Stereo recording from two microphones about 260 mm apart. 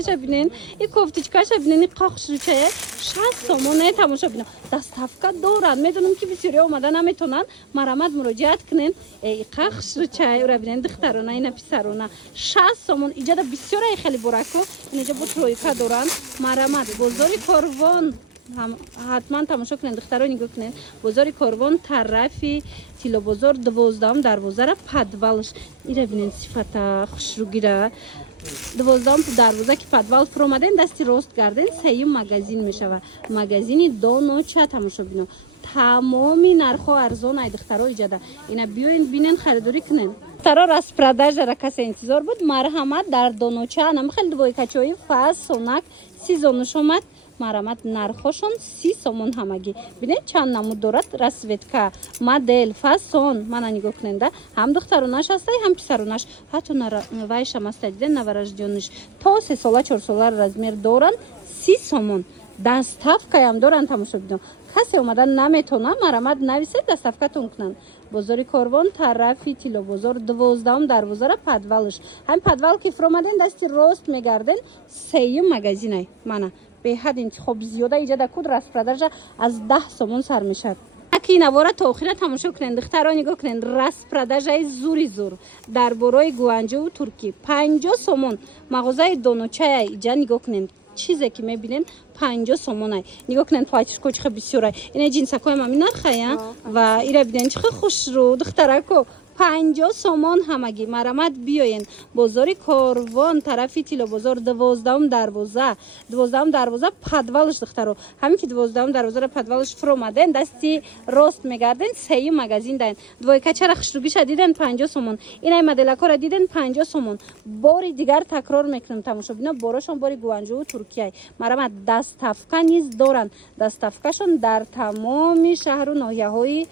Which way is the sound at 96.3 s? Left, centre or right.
Centre.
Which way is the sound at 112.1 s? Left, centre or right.
Centre.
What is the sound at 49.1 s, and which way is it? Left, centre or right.
Speech, centre.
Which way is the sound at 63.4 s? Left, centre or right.
Centre.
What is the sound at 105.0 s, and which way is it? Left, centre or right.
Speech, centre.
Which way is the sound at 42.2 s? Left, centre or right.
Centre.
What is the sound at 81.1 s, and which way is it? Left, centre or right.
Speech, centre.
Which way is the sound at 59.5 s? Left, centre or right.
Centre.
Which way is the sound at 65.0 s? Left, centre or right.
Centre.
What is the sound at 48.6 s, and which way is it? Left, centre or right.
Speech, centre.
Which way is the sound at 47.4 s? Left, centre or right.
Left.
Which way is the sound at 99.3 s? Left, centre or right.
Centre.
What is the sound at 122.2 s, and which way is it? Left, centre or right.
Speech, centre.